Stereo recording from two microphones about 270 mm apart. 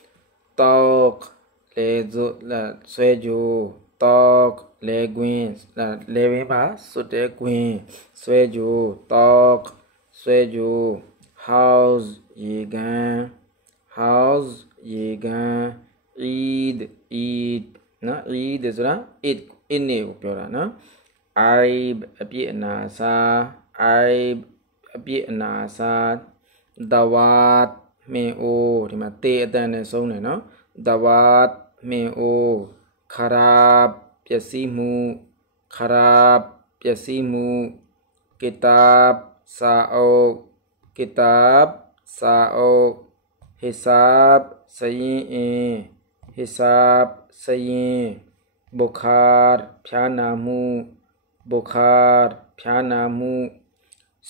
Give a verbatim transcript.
Tóc lê dụ là xoay dù. Tóc lê quyên là lê với má sụt đế quyên. Xoay dù tóc xoay dù. House yi gan. House yi gan. Eid eid nó Eid is ra Eid in này của biểu là nó Aib biết na sa Aib biết na sa Dawat me o thì mà tê tên này xong này nó Dawat me o Kharab yasimu Kharab yasimu Kitab sao Kitab sao Hisab sayin Hisab sayin Bukhar phya namu Bukhar phya namu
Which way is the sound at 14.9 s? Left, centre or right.
Right.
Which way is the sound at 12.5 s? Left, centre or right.
Right.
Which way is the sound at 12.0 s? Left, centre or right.
Right.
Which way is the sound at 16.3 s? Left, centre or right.
Right.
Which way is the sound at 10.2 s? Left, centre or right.
Right.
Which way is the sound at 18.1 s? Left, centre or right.
Right.